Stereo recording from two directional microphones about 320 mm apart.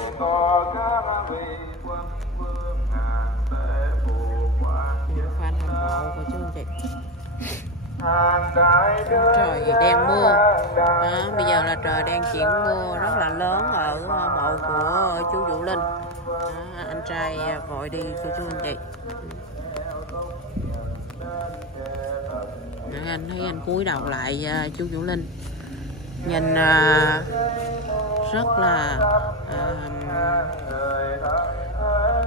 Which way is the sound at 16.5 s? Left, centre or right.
Centre.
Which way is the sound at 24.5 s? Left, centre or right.
Centre.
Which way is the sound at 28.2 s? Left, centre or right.
Centre.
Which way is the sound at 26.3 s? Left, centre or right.
Centre.